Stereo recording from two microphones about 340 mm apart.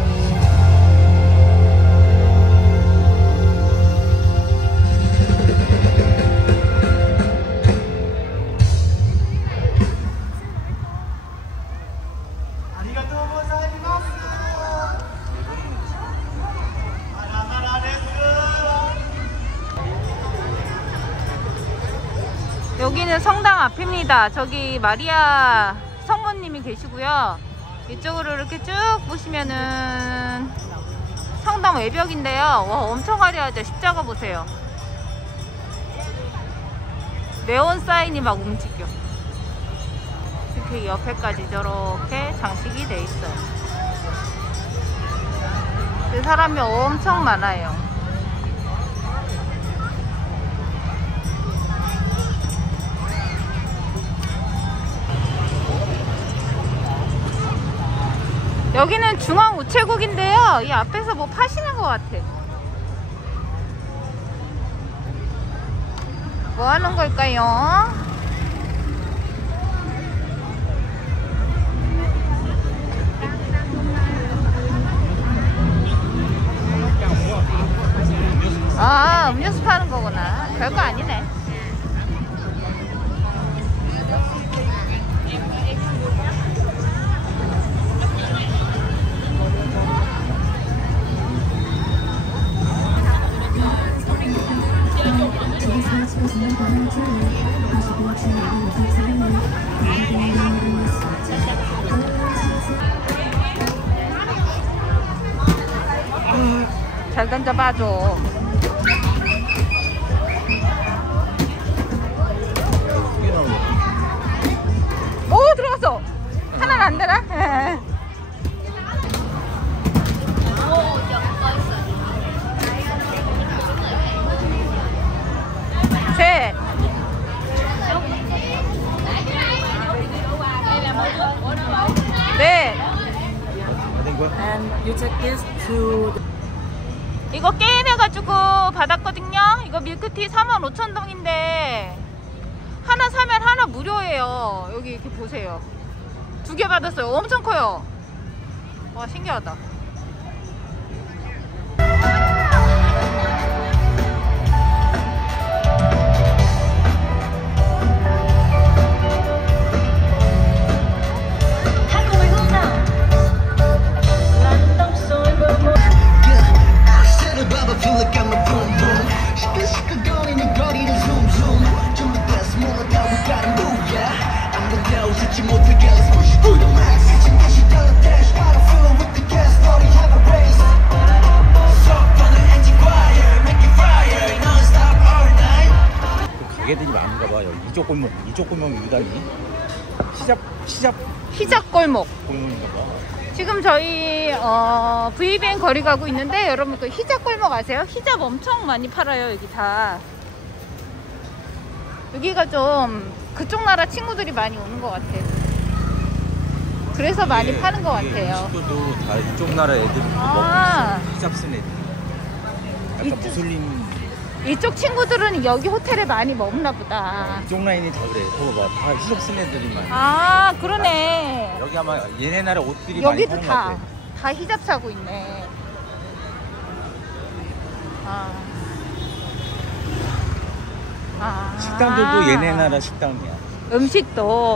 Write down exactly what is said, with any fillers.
여기는 성당 앞입니다. 저기 마리아 성모님이 계시고요. 이쪽으로 이렇게 쭉 보시면은 성당 외벽인데요. 와, 엄청 화려하죠. 십자가 보세요. 네온 사인이 막 움직여. 이렇게 옆에까지 저렇게 장식이 돼 있어요. 사람이 엄청 많아요. 여기는 중앙우체국인데요. 이 앞에서 뭐 파시는 것 같아. 뭐 하는 걸까요? 아, 음료수 파는 거구나. 별거 아니네. 음, 잘 던져봐줘. 오, 들어갔어. 하나는 안 되나? 셋. 넷. And you take this to. 이거 게임해가지고 받았거든요. 이거 밀크티 사만 오천 동인데 하나 사면 하나 무료예요. 여기 이렇게 보세요. 두 개 받았어요. 엄청 커요. 와, 신기하다. 가게들이 많은가 봐. 여기 이쪽 골목, 이쪽 골목 유달리 시작 시작 시작 골목 골목인가 봐. 지금 저희 어, 브이비엔 거리 가고 있는데 여러분 그 히잡 골목 아세요? 히잡 엄청 많이 팔아요. 여기 다. 여기가 좀 그쪽 나라 친구들이 많이 오는 것 같아요. 그래서 많이 예, 파는 것 같아요. 친구도 다 이쪽 나라 애들이 아 히잡 쓴 애들. 약간 이쪽, 무슬림. 이쪽 친구들은 여기 호텔에 많이 머무나 보다. 어, 이쪽 라인이 다 그래. 그거 봐. 다 히잡 쓴 애들이 많이. 아, 그러네. 여기 아마 얘네 나라 옷들이 많이 파는 것 같아. 여기도 다, 다 히잡 사고 있네. 아. 아. 식당들도 얘네 나라 식당이야. 음식도.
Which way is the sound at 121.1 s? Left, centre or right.
Centre.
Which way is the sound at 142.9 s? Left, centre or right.
Centre.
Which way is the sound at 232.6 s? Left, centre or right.
Right.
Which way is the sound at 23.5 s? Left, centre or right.
Centre.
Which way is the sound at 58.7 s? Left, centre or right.
Centre.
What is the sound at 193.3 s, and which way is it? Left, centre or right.
Speech, centre.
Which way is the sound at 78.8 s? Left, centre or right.
Centre.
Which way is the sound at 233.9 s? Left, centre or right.
Centre.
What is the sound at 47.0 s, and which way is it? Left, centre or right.
Speech, centre.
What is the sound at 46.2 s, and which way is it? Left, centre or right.
Speech, centre.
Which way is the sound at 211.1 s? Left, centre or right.
Centre.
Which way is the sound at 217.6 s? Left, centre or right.
Right.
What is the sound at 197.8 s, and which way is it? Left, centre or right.
Speech, centre.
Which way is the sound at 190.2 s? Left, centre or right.
Right.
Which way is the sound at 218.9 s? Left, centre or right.
Right.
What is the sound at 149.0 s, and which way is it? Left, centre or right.
Speech, centre.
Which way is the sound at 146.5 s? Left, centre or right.
Centre.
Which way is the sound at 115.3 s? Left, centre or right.
Centre.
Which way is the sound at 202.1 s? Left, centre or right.
Centre.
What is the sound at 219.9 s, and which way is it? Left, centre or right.
Speech, centre.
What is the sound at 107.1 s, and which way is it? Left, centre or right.
Speech, centre.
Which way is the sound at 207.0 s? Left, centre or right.
Centre.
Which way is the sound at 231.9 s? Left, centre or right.
Centre.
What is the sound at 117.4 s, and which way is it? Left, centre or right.
Music, centre.